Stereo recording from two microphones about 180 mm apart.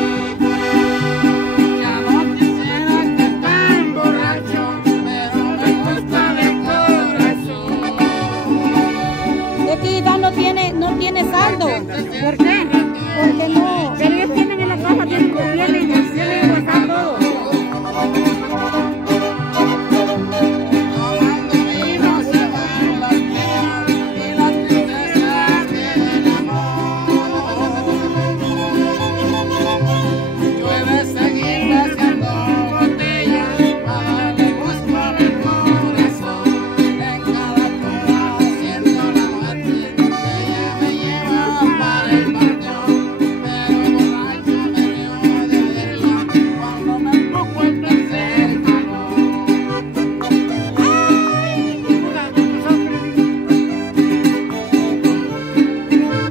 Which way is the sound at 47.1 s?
65° right (ahead or behind).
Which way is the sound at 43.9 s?
65° right (ahead or behind).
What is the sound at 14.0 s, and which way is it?
Music, 40° right (ahead or behind).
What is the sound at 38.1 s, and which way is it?
Music, 65° right (ahead or behind).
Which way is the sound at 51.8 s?
65° right (ahead or behind).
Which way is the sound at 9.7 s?
25° left (ahead or behind).